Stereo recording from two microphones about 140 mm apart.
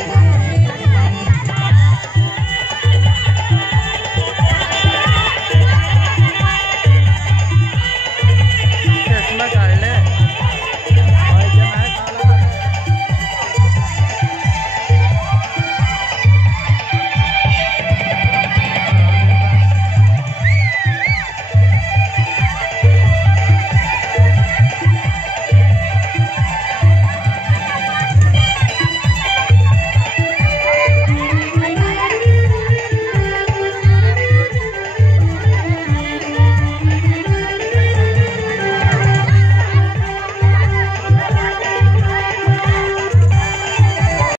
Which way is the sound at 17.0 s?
50° left (ahead or behind).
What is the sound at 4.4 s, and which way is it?
Music, 40° left (ahead or behind).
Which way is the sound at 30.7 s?
55° left (ahead or behind).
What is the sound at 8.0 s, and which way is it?
Music, 60° left (ahead or behind).